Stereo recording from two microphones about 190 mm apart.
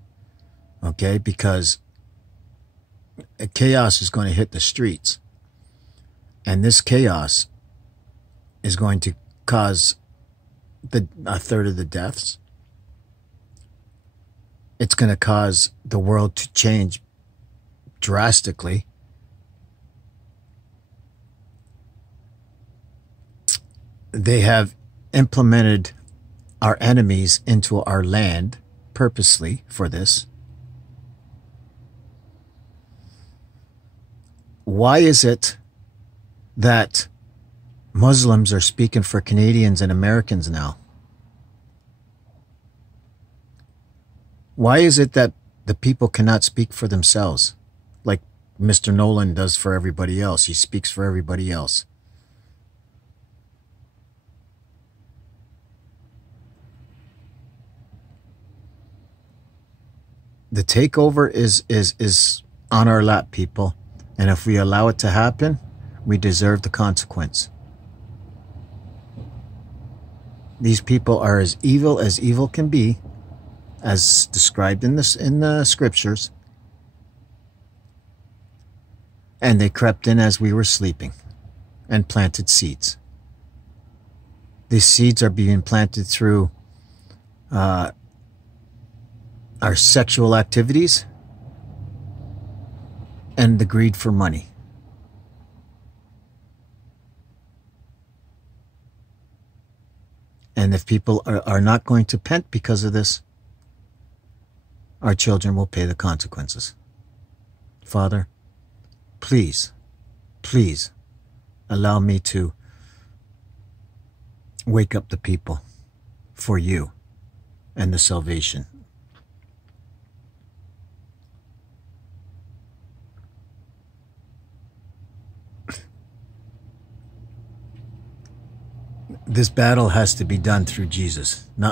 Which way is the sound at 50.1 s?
20° right (ahead or behind).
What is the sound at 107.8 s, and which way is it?
Speech, 15° right (ahead or behind).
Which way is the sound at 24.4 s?
20° right (ahead or behind).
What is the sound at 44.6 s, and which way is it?
Speech, 20° right (ahead or behind).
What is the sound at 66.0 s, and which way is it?
Speech, 15° right (ahead or behind).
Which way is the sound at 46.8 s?
15° right (ahead or behind).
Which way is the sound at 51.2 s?
20° right (ahead or behind).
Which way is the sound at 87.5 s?
15° right (ahead or behind).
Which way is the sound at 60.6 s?
15° right (ahead or behind).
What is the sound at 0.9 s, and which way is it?
Speech, 20° right (ahead or behind).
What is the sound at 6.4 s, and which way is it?
Speech, 20° right (ahead or behind).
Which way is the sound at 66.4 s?
Centre (ahead or behind).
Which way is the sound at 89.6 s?
15° right (ahead or behind).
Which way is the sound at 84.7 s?
15° right (ahead or behind).